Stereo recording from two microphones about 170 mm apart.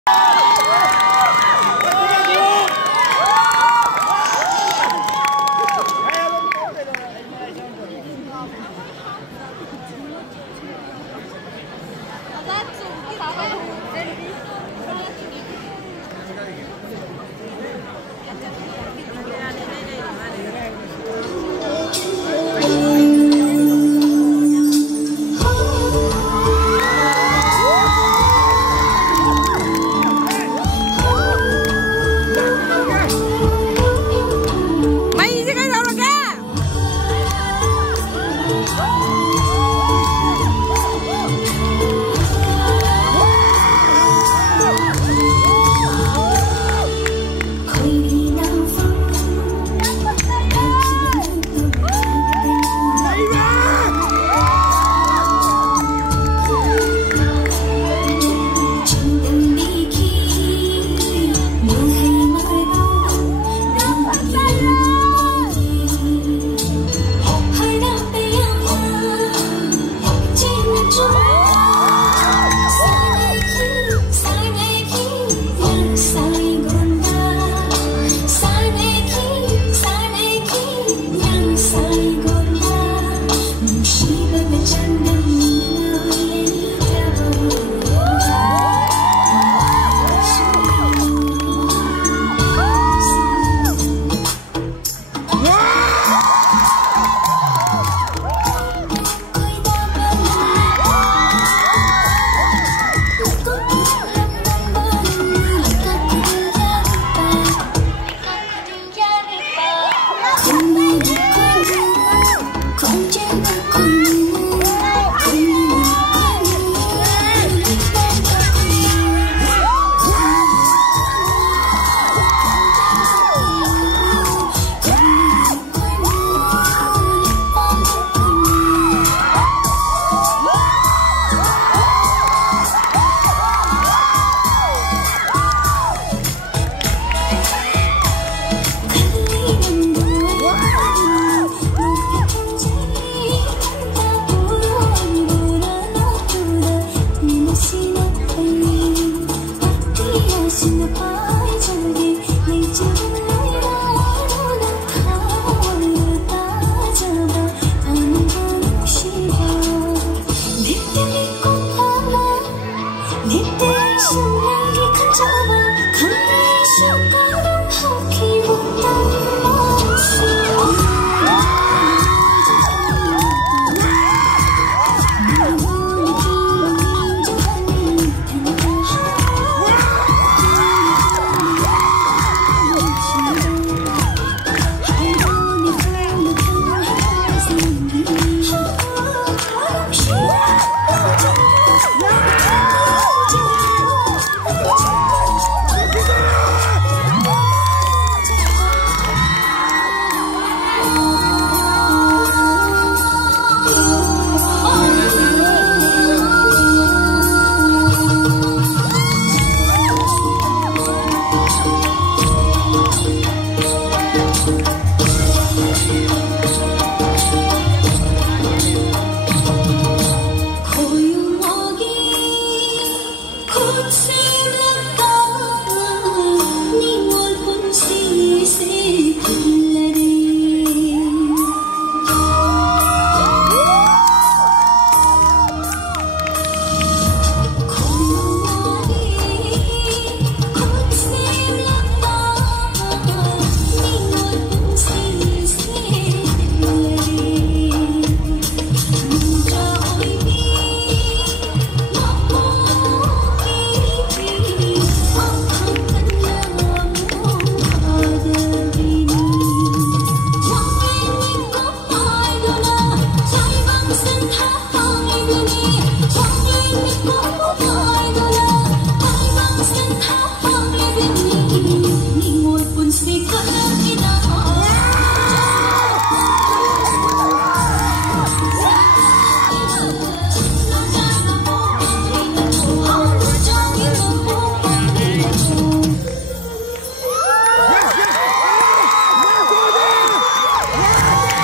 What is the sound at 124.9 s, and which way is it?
Music, 90° right.